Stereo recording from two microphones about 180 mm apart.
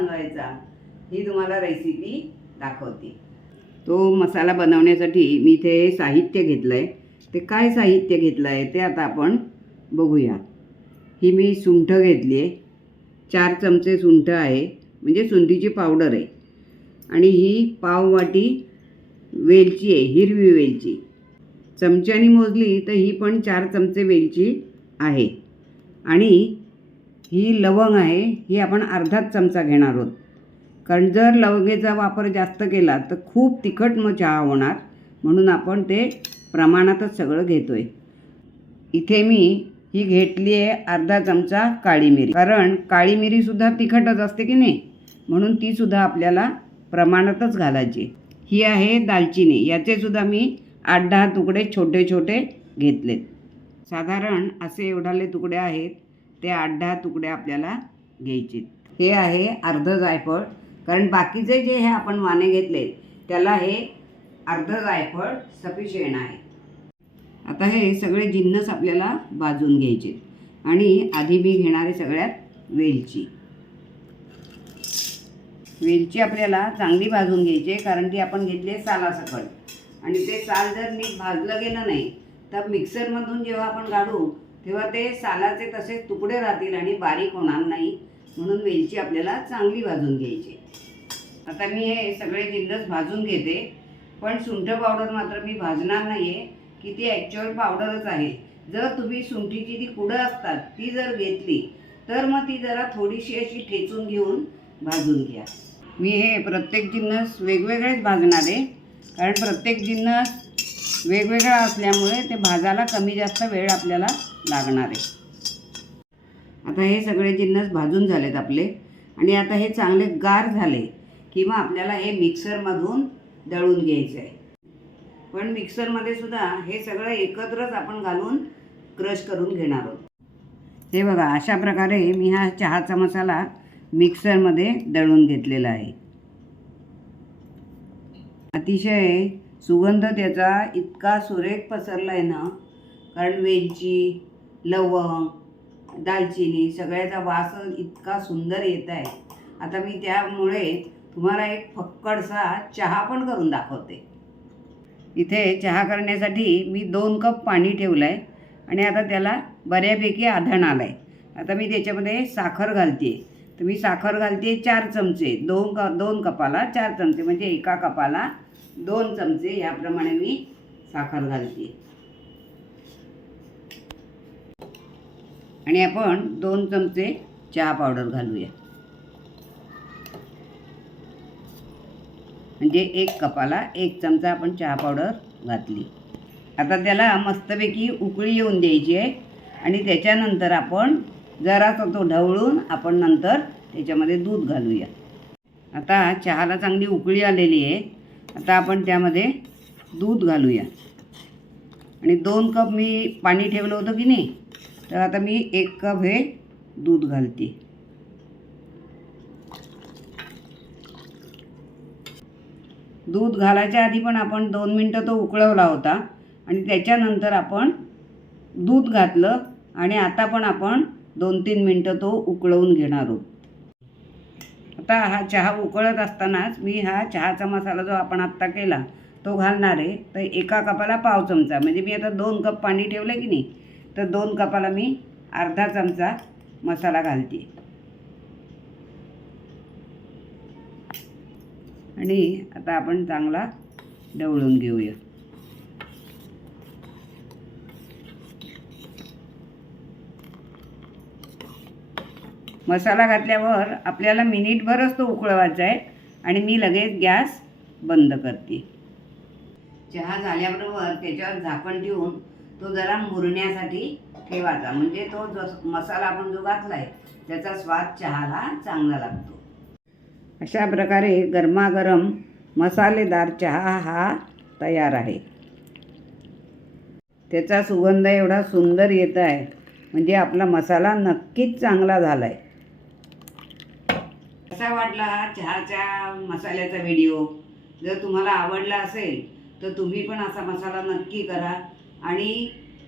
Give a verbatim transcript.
बनवायचा ही तुम्हाला रेसिपी दाखवते। तो मसाला बनवण्यासाठी मी इथे साहित्य घेतलं आहे। ते काय साहित्य घेतलं आहे ते आता आपण बघूया। ही मी सुंठ घेतली आहे, चार चमचे सुंठ आहे, म्हणजे सुंठीची पावडर आहे। आणि ही पाव वाटी वेलची आहे, हिरवी वेलची। चमच्यानी मोजली तर ही पण चार चमचे वेलची आहे। आणि ही लवंग आहे, ही आपण अर्धाच चमचा घेणार आहोत, कारण जर लवंगेचा वापर जास्त केला तर खूप तिखट मग चहा होणार, म्हणून आपण ते प्रमाणातच सगळं घेतो आहे। इथे मी ही घेतली आहे अर्धा चमचा काळी मिरी, कारण काळी मिरीसुद्धा तिखटच असते की नाही, म्हणून तीसुद्धा आपल्याला प्रमाणातच घालायची। ही आहे दालचिनी, याचेसुद्धा मी आठ दहा तुकडे छोटे छोटे घेतलेत। साधारण असे एवढाले तुकडे आहेत, ते आठ दहा तुकडे आपल्याला घ्यायचे। हे आहे अर्ध जायफळ, कारण बाकीचे जे हे आपण वाणे घेतले त्याला हे अर्ध जायफळ सफिशियंट आहे। आता हे सगळे जिन्नस आपल्याला भाजून घ्यायचे। आणि आधी मी घेणारे सगळ्यात वेलची वेलची आपल्याला चांगली भाजून घ्यायची, कारण ती आपण घेतली सालासकट, आणि ते साल जर नीट भाजलं गेलं नाही तर मिक्सरमधून जेव्हा आपण काढू तेव्हा ते सालाचे तसेच तुकडे राहतील आणि बारीक होणार नाही, म्हणून वेलची आपल्याला चांगली भाजून घ्यायची। आता मी हे सगळे जिन्नस भाजून घेते, पण सुंठ पावडर मात्र मी भाजणार नाही आहे, की ती ॲक्च्युअल पावडरच आहे। जर तुम्ही सुंठीची ती कुडं असतात ती जर घेतली तर मग ती जरा थोडीशी अशी ठेचून घेऊन भाजून घ्या। मी हे प्रत्येक जिन्नस वेगवेगळेच भाजणार आहे, कारण प्रत्येक जिन्नस वेगवेगळा असल्यामुळे ते भाजायला कमी जास्त वेळ आपल्याला लागणार आहे। आता हे सगळे जिन्नस भाजून झालेत आपले, आणि आता हे चांगले गार झाले की मग आपल्याला हे मिक्सरमधून दळून घ्यायचं आहे। पण मिक्सरमध्ये सुद्धा हे सगळं एकत्रच आपण घालून क्रश करून घेणार आहोत। हे बघा, अशा प्रकारे मी हा चहाचा मसाला मिक्सरमध्ये दळून घेतलेला आहे। अतिशय सुगंध त्याचा इतका सुरेख पसरला आहे ना, कारण वेलची, लवंग, दालचिनी सगळ्याचा वास इतका सुंदर येत आहे। आता मी त्यामुळे तुम्हाला एक फक्कडसा चहा पण करून दाखवते। इथे चहा करण्यासाठी मी दोन कप पाणी ठेवलं आहे, आणि आता त्याला बऱ्यापैकी आधण आलं आहे। आता मी त्याच्यामध्ये साखर घालते, तर मी साखर घालते चार चमचे, दोन क दोन कपाला चार चमचे, म्हणजे एका कपाला दोन चमचे याप्रमाणे मी साखर घालते। आणि आपण दोन चमचे चहा पावडर घालूया, म्हणजे एक कपाला एक चमचा आपण चहा पावडर घातली। आता त्याला मस्तपैकी उकळी येऊन द्यायची आहे, आणि त्याच्यानंतर आपण जरासा तो ढवळून आपण नंतर त्याच्यामध्ये दूध घालूया। आता चहाला चांगली उकळी आलेली आहे, आता आपण त्यामध्ये दूध घालूया। आणि दोन कप मी पाणी ठेवलं होतं की नाही, तर आता मी एक कप हे दूध घालते। दूध घालायच्या आधी पण आपण दोन मिनटं तो उकळवला होता, आणि त्याच्यानंतर आपण दूध घातलं, आणि आता पण आपण दोन तीन मिनटं तो उकळवून घेणार आहोत। आता हा चहा उकळत असतानाच मी हा चहाचा मसाला जो आपण आत्ता केला तो घालणार आहे। तर एका कपाला पाव चमचा, म्हणजे मी आता दोन कप पाणी ठेवलं की नाही, तर दोन कपाला मी अर्धा चमचा मसाला घालते। आणि आता आपण चांगला ढवळून घेऊया। मसाला घातल्यावर आपल्याला मिनिटभरच तो उकळवायचा आहे, आणि मी लगेच गॅस बंद करते। चहा झाल्याबरोबर त्याच्यावर झाकण ठेवून तो जरा मुरण्यासाठी ठेवायचा, म्हणजे तो जो मसाला आपण जो घातला आहे त्याचा स्वाद चहाला चांगला लागतो। अशा प्रकारे गरमागरम मसालेदार चहा हा तयार आहे। त्याचा सुगंध एवढा सुंदर येत आहे, म्हणजे आपला मसाला नक्कीच चांगला झाला आहे। कसा वाटला हा चहाच्या मसाल्याचा व्हिडिओ? जर तुम्हाला आवडला असेल तर तुम्ही पण असा मसाला नक्की करा, आणि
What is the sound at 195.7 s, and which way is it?
Speech, 10° left (ahead or behind).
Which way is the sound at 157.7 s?
5° left (ahead or behind).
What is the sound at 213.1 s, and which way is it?
A man's voice, 10° left (ahead or behind).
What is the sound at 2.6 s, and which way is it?
Speech, 5° left (ahead or behind).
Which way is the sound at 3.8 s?
10° left (ahead or behind).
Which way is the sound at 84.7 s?
Centre (ahead or behind).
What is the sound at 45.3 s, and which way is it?
Speech, 10° left (ahead or behind).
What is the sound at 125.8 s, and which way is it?
A woman's voice, 5° left (ahead or behind).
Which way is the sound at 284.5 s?
5° left (ahead or behind).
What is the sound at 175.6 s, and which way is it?
Speech, centre (ahead or behind).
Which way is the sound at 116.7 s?
10° left (ahead or behind).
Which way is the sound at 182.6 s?
Centre (ahead or behind).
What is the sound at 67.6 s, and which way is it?
Speech, 30° left (ahead or behind).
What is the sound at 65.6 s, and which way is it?
Speech, 10° left (ahead or behind).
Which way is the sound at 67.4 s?
30° left (ahead or behind).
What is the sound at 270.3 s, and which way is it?
Speech, 5° right (ahead or behind).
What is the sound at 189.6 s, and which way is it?
Speech, 5° left (ahead or behind).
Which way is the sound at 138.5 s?
10° left (ahead or behind).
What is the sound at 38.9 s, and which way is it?
A man's voice, 10° left (ahead or behind).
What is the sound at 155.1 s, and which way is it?
Speech, 5° left (ahead or behind).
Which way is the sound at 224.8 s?
10° left (ahead or behind).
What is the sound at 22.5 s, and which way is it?
A man's voice, 5° left (ahead or behind).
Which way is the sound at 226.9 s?
5° left (ahead or behind).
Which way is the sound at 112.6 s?
10° left (ahead or behind).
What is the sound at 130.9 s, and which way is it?
Speech, 10° left (ahead or behind).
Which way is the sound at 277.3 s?
10° right (ahead or behind).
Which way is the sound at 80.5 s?
5° left (ahead or behind).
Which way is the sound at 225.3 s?
15° left (ahead or behind).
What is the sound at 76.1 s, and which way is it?
A woman's voice, 5° left (ahead or behind).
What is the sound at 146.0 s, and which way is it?
Speech, centre (ahead or behind).